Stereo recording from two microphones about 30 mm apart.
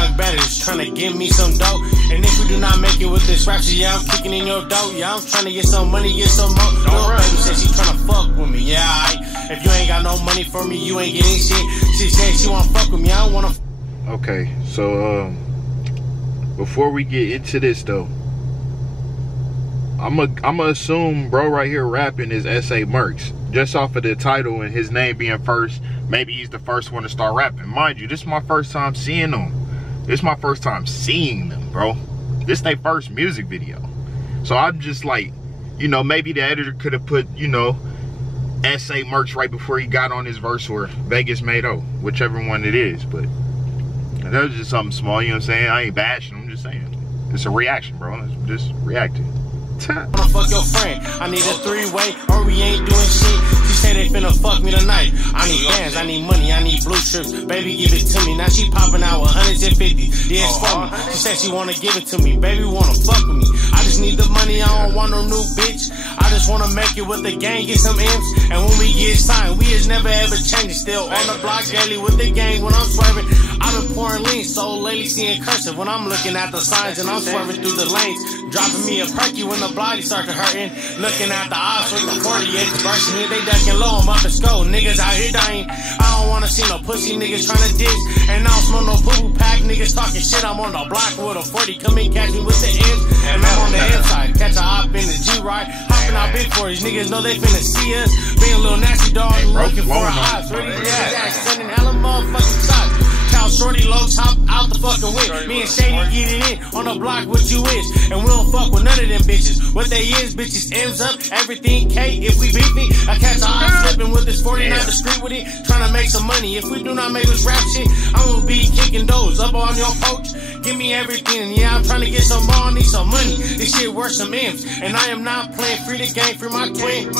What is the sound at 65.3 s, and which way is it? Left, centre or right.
Speech, left.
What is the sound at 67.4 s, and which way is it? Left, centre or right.
Music, centre.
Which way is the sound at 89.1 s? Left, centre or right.
Left.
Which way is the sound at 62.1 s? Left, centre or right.
Centre.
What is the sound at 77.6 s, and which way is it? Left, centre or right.
Music, left.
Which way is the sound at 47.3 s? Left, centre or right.
Centre.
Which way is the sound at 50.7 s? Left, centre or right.
Centre.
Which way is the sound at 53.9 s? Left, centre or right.
Centre.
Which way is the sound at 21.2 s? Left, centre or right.
Centre.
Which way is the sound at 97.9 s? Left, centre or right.
Centre.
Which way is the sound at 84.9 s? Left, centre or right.
Left.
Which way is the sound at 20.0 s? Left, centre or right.
Centre.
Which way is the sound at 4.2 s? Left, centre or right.
Centre.